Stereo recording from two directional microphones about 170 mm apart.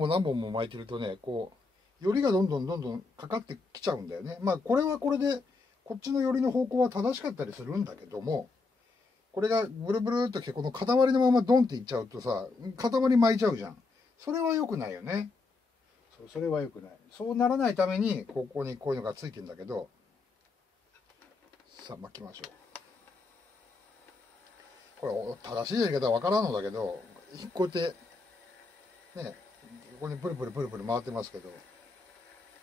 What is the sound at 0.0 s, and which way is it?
A man's voice, 30° right (ahead or behind).